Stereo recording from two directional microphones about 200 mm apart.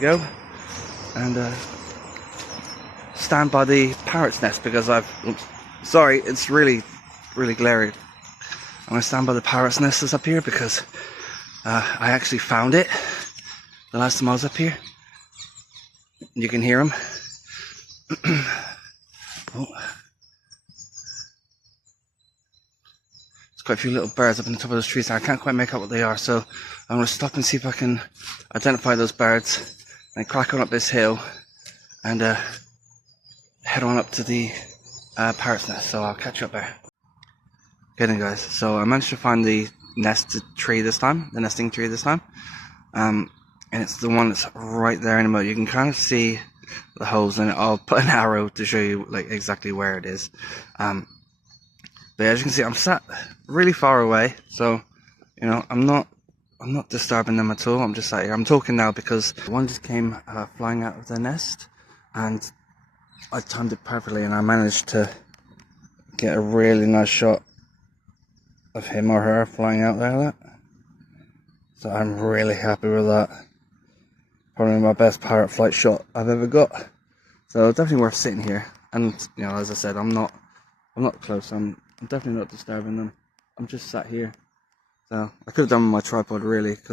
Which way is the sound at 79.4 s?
5° left (ahead or behind).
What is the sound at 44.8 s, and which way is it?
Speech, 10° left (ahead or behind).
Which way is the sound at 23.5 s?
15° left (ahead or behind).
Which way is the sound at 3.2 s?
10° left (ahead or behind).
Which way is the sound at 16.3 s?
20° left (ahead or behind).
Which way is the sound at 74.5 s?
10° left (ahead or behind).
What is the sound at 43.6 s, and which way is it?
Speech, 15° left (ahead or behind).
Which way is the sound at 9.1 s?
5° left (ahead or behind).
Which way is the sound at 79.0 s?
20° left (ahead or behind).